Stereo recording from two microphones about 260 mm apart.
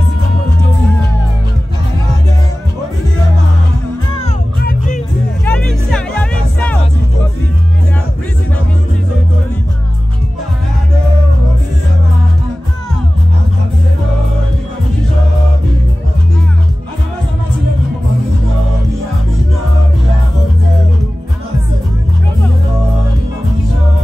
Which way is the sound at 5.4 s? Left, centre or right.
Centre.